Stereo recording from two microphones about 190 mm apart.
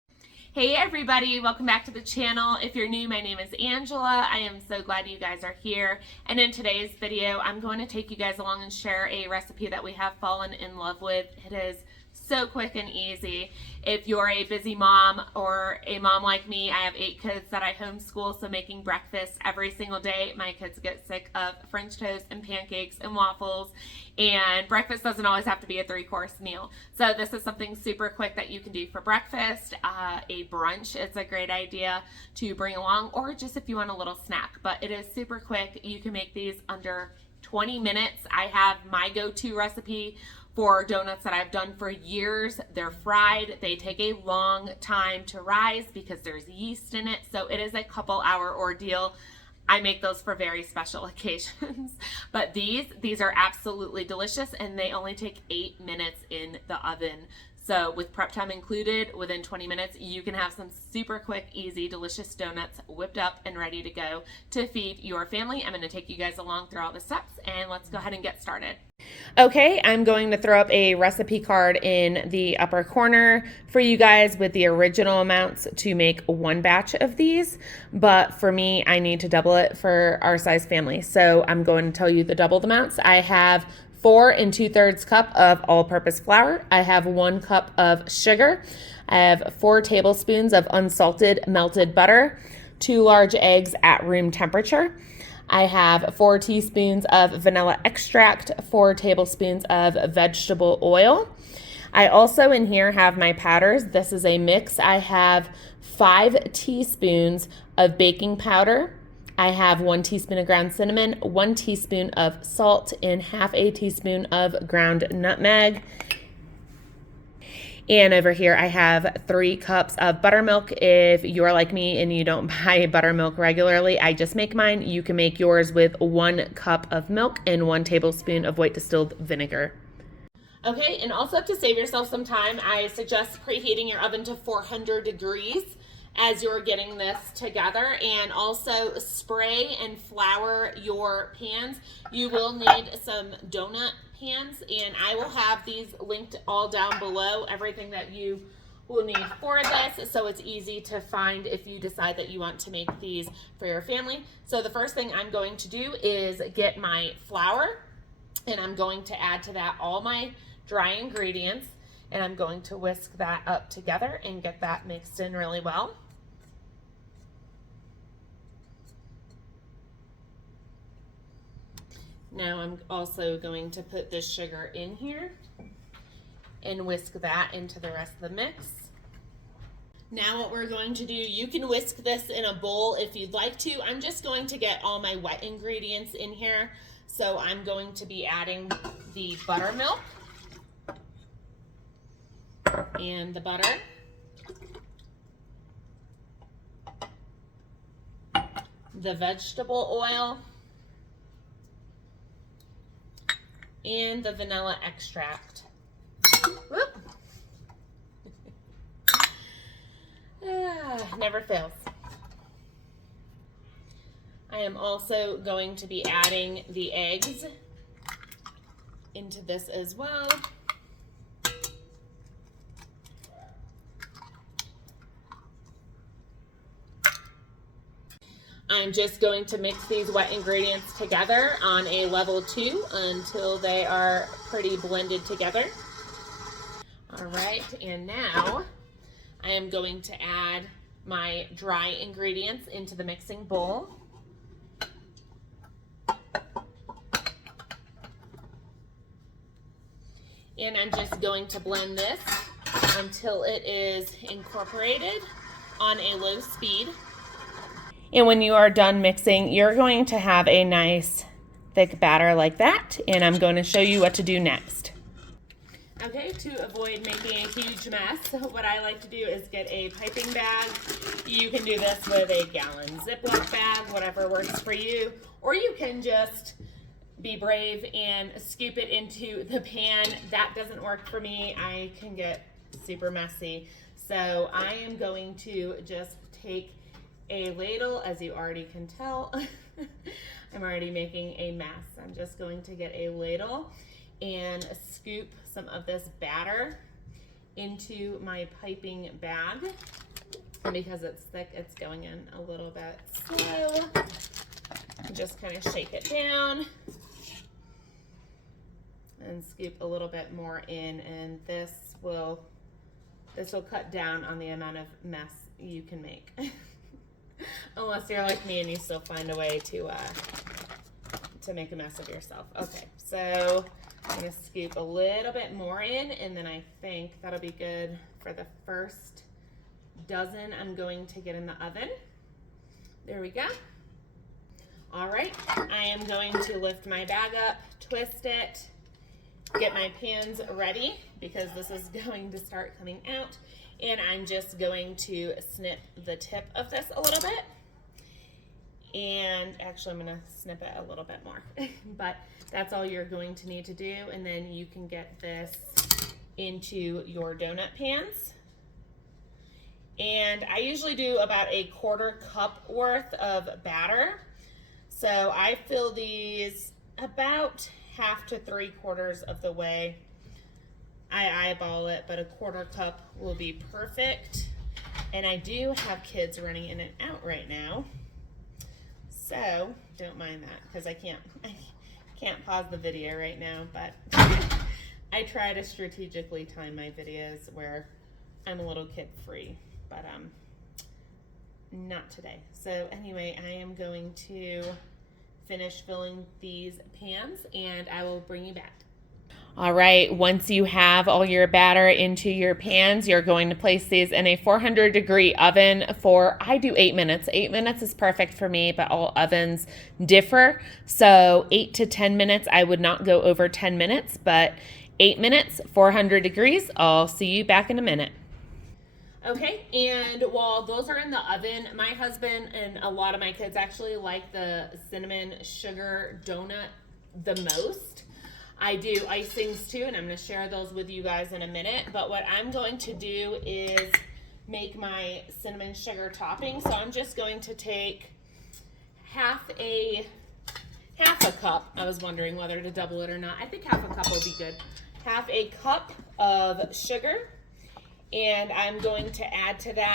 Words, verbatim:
Hey everybody, welcome back to the channel. If you're new, my name is Angela. I am so glad you guys are here. And in today's video, I'm going to take you guys along and share a recipe that we have fallen in love with. It is so quick and easy. If you're a busy mom or a mom like me, I have eight kids that I homeschool, so making breakfast every single day, my kids get sick of French toast and pancakes and waffles, and breakfast doesn't always have to be a three-course meal. So this is something super quick that you can do for breakfast. Uh, a brunch is a great idea to bring along, or just if you want a little snack, but it is super quick. You can make these under twenty minutes. I have my go-to recipe for donuts that I've done for years. They're fried. They take a long time to rise because there's yeast in it. So it is a couple hour ordeal. I make those for very special occasions. But these, these are absolutely delicious, and they only take eight minutes in the oven. So with prep time included, within twenty minutes, you can have some super quick, easy, delicious donuts whipped up and ready to go to feed your family. I'm going to take you guys along through all the steps, and let's go ahead and get started. Okay, I'm going to throw up a recipe card in the upper corner for you guys with the original amounts to make one batch of these, but for me, I need to double it for our size family. So I'm going to tell you the doubled amounts. I have four and two thirds cup of all-purpose flour. I have one cup of sugar. I have four tablespoons of unsalted melted butter, two large eggs at room temperature. I have four teaspoons of vanilla extract, four tablespoons of vegetable oil. I also in here have my powders. This is a mix. I have five teaspoons of baking powder. I have one teaspoon of ground cinnamon, one teaspoon of salt, and half a teaspoon of ground nutmeg. And over here I have three cups of buttermilk. If you're like me and you don't buy buttermilk regularly, I just make mine. You can make yours with one cup of milk and one tablespoon of white distilled vinegar. Okay, and also to save yourself some time, I suggest preheating your oven to four hundred degrees as you're getting this together, and also spray and flour your pans. You will need some donut pans, and I will have these linked all down below, everything that you will need for this, so it's easy to find if you decide that you want to make these for your family. So the first thing I'm going to do is get my flour, and I'm going to add to that all my dry ingredients, and I'm going to whisk that up together and get that mixed in really well. Now I'm also going to put this sugar in here and whisk that into the rest of the mix. Now what we're going to do, you can whisk this in a bowl if you'd like to. I'm just going to get all my wet ingredients in here. So I'm going to be adding the buttermilk and the butter. The vegetable oil. And the vanilla extract. Whoop. ah, never fails. I am also going to be adding the eggs into this as well. I'm just going to mix these wet ingredients together on a level two until they are pretty blended together. All right, and now I am going to add my dry ingredients into the mixing bowl. And I'm just going to blend this until it is incorporated on a low speed. And when you are done mixing, you're going to have a nice thick batter like that. And I'm going to show you what to do next. Okay, to avoid making a huge mess, what I like to do is get a piping bag. You can do this with a gallon Ziploc bag, whatever works for you. Or you can just be brave and scoop it into the pan. That doesn't work for me. I can get super messy. So I am going to just take a ladle, as you already can tell. I'm already making a mess. I'm just going to get a ladle and scoop some of this batter into my piping bag. And because it's thick, it's going in a little bit slow. Just kind of shake it down and scoop a little bit more in, and this will this will cut down on the amount of mess you can make. Unless you're like me and you still find a way to uh, to make a mess of yourself. Okay, so I'm gonna scoop a little bit more in, and then I think that'll be good for the first dozen I'm going to get in the oven. There we go. All right, I am going to lift my bag up, twist it, get my pans ready because this is going to start coming out, and I'm just going to snip the tip of this a little bit. And actually I'm gonna snip it a little bit more, but that's all you're going to need to do. And then you can get this into your donut pans. And I usually do about a quarter cup worth of batter. So I fill these about half to three quarters of the way. I eyeball it, but a quarter cup will be perfect. And I do have kids running in and out right now. So don't mind that because I can't I can't pause the video right now, but I try to strategically time my videos where I'm a little kid free, but um not today. So anyway, I am going to finish filling these pans and I will bring you back. All right, once you have all your batter into your pans, you're going to place these in a four hundred degree oven for, I do eight minutes. Eight minutes is perfect for me, but all ovens differ. So eight to ten minutes, I would not go over ten minutes, but eight minutes, four hundred degrees. I'll see you back in a minute. Okay, and while those are in the oven, my husband and a lot of my kids actually like the cinnamon sugar donut the most. I do icings too, and I'm going to share those with you guys in a minute. But what I'm going to do is make my cinnamon sugar topping. So I'm just going to take half a half a cup. I was wondering whether to double it or not. I think half a cup will be good. Half a cup of sugar, and I'm going to add to that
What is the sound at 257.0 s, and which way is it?
Music, 15° left (ahead or behind).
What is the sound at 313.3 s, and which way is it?
Speech, 45° left (ahead or behind).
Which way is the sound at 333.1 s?
45° left (ahead or behind).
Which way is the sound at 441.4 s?
35° left (ahead or behind).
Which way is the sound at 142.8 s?
30° right (ahead or behind).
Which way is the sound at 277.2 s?
40° left (ahead or behind).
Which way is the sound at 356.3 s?
40° left (ahead or behind).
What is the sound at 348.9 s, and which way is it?
A woman's voice, 35° left (ahead or behind).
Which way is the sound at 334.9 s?
40° left (ahead or behind).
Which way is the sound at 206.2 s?
5° left (ahead or behind).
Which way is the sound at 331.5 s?
45° left (ahead or behind).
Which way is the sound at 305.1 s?
40° left (ahead or behind).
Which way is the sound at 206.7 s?
15° right (ahead or behind).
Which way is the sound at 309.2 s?
45° left (ahead or behind).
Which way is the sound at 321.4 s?
40° left (ahead or behind).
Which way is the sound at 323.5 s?
15° left (ahead or behind).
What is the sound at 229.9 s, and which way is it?
Speech, 20° right (ahead or behind).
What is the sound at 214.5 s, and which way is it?
Speech, 30° right (ahead or behind).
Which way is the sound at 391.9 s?
40° left (ahead or behind).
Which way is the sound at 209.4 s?
35° right (ahead or behind).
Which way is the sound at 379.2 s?
40° left (ahead or behind).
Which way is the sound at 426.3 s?
45° left (ahead or behind).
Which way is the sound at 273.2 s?
15° left (ahead or behind).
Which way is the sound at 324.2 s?
40° left (ahead or behind).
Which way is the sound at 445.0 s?
40° left (ahead or behind).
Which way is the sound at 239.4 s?
30° right (ahead or behind).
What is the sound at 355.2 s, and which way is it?
Cutlery, 50° left (ahead or behind).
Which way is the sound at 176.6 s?
25° right (ahead or behind).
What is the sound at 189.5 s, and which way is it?
Speech, 20° right (ahead or behind).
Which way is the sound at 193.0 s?
35° right (ahead or behind).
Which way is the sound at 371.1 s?
45° left (ahead or behind).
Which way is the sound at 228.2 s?
25° right (ahead or behind).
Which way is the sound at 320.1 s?
10° left (ahead or behind).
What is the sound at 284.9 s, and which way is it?
A woman's voice, 45° left (ahead or behind).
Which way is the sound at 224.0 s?
Centre (ahead or behind).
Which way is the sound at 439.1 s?
45° left (ahead or behind).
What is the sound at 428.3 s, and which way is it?
A woman's voice, 40° left (ahead or behind).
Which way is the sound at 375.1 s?
40° left (ahead or behind).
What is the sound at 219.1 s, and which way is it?
Speech, 35° right (ahead or behind).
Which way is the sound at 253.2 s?
20° right (ahead or behind).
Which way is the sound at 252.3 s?
15° left (ahead or behind).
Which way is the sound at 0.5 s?
5° left (ahead or behind).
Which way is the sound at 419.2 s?
45° left (ahead or behind).